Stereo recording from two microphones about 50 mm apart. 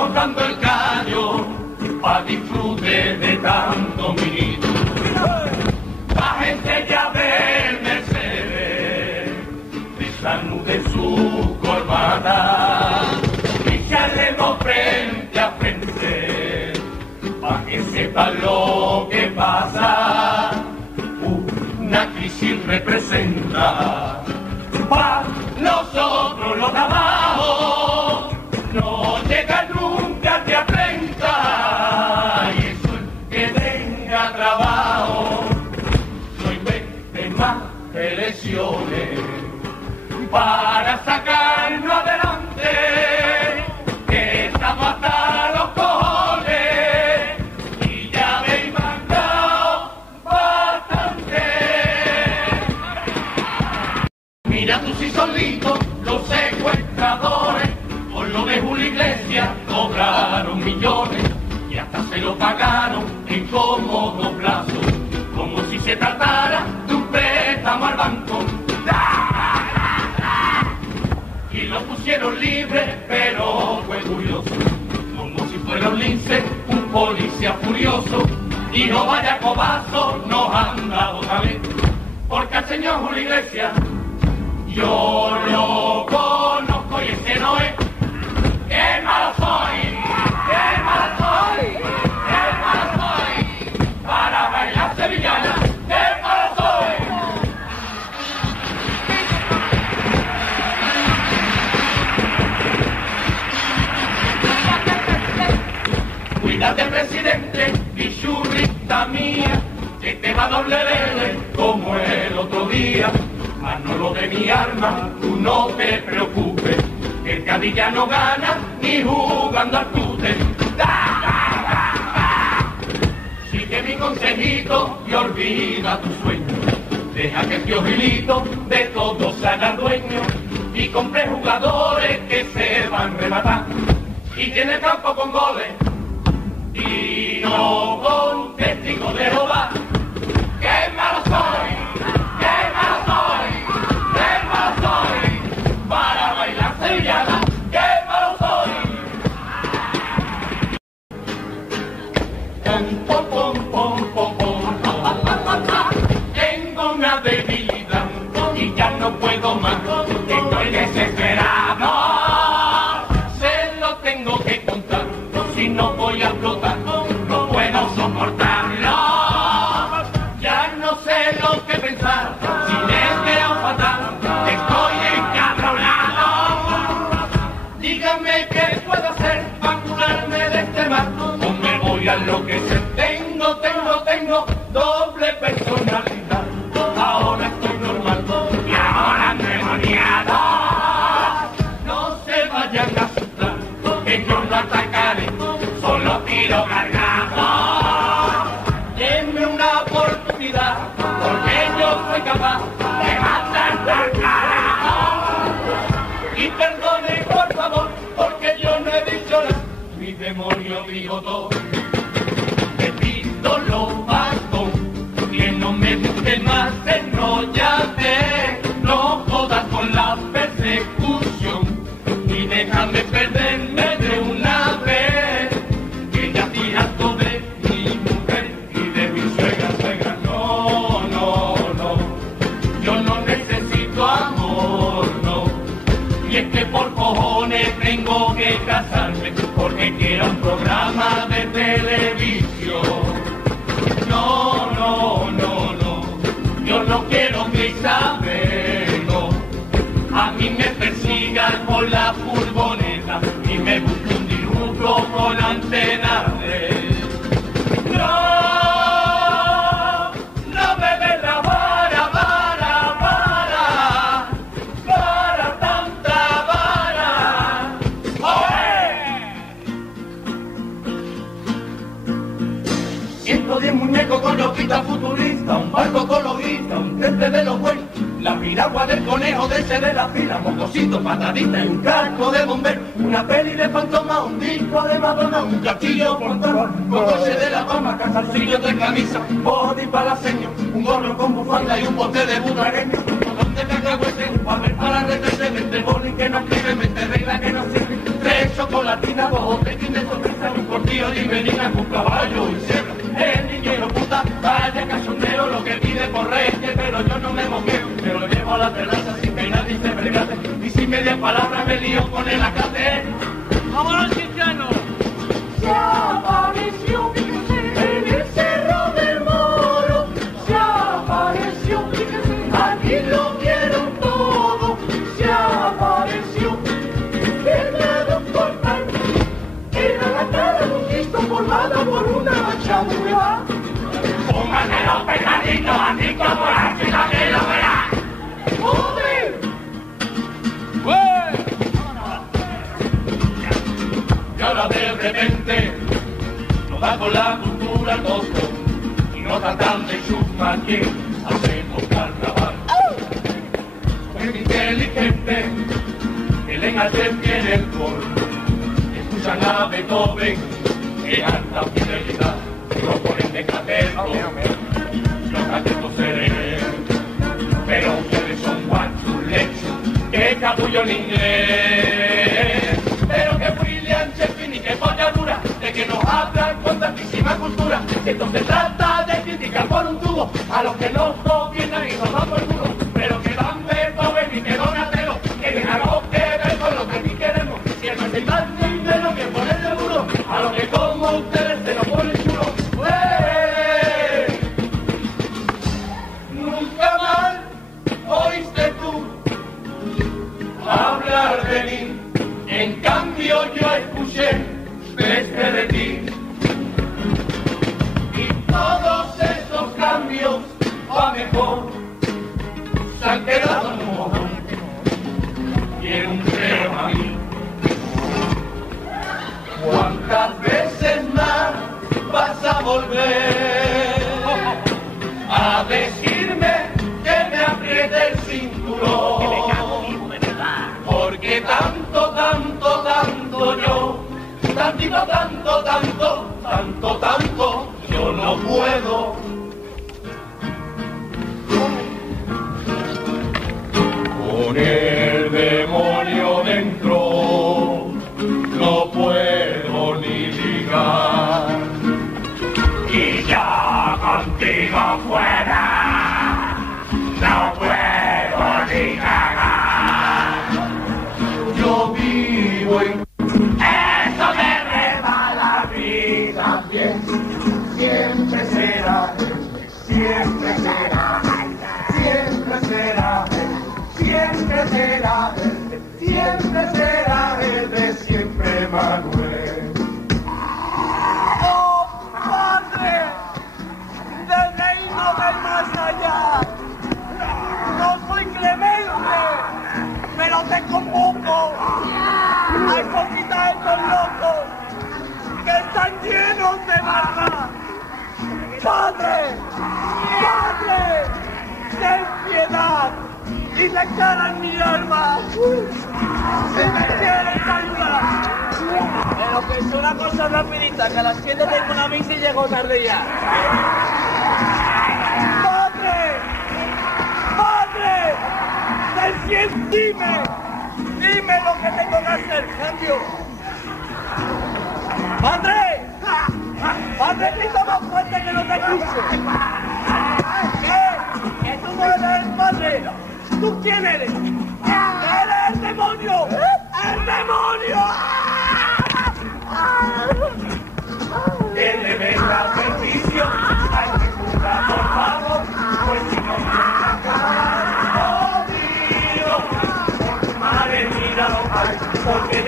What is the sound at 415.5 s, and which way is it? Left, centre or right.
Music, left.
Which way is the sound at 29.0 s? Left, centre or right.
Centre.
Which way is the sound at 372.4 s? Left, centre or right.
Centre.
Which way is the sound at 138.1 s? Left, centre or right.
Left.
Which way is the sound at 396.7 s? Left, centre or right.
Centre.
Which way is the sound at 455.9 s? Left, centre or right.
Centre.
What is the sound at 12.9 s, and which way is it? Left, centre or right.
Music, centre.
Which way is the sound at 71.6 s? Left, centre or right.
Left.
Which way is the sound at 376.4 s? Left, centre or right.
Left.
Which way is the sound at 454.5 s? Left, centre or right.
Centre.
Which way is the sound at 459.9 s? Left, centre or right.
Centre.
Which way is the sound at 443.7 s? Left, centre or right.
Left.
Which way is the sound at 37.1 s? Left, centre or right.
Left.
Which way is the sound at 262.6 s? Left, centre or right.
Left.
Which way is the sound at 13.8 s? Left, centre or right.
Left.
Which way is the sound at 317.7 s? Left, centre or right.
Left.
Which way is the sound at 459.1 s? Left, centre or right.
Left.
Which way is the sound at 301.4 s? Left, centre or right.
Left.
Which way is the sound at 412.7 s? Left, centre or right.
Left.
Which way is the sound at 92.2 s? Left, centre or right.
Left.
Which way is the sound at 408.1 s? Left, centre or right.
Left.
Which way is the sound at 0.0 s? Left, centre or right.
Left.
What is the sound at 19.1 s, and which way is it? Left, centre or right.
Choir, left.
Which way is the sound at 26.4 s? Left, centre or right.
Left.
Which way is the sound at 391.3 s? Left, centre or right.
Left.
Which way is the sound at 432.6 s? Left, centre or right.
Centre.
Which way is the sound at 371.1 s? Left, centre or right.
Centre.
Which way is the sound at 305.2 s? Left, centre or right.
Left.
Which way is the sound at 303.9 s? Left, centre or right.
Centre.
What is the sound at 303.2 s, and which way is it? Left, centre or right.
Music, left.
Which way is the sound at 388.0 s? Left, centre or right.
Centre.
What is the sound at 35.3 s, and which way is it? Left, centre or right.
Music, left.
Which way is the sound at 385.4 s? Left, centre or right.
Left.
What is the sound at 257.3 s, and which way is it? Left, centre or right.
Music, centre.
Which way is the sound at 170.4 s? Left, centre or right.
Left.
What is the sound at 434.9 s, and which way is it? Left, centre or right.
Choir, left.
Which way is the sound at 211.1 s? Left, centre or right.
Left.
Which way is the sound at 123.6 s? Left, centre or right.
Left.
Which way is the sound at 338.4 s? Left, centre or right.
Left.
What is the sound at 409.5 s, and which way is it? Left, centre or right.
Choir, left.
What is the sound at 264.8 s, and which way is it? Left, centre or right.
Choir, left.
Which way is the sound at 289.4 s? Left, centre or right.
Left.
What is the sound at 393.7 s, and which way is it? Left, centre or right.
Music, centre.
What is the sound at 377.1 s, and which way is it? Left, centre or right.
Music, centre.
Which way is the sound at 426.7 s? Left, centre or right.
Centre.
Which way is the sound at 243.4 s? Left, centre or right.
Left.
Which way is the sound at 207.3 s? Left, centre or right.
Left.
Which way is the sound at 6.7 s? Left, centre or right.
Left.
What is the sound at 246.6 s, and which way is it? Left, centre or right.
Music, left.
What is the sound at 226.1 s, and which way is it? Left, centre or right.
Music, centre.